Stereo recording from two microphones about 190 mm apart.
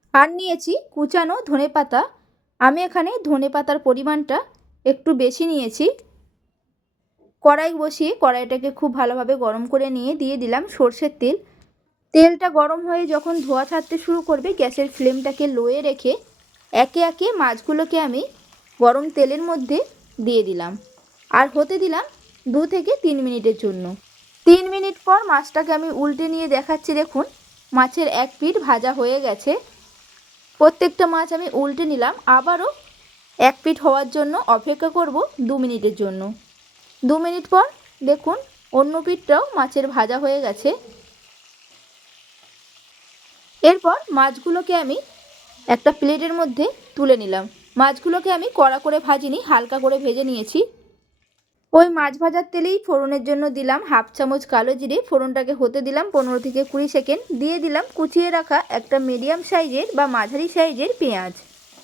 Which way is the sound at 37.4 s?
20° right (ahead or behind).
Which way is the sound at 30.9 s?
20° right (ahead or behind).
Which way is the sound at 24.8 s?
15° right (ahead or behind).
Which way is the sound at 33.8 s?
25° right (ahead or behind).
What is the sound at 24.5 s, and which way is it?
Speech, centre (ahead or behind).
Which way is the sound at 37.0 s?
Centre (ahead or behind).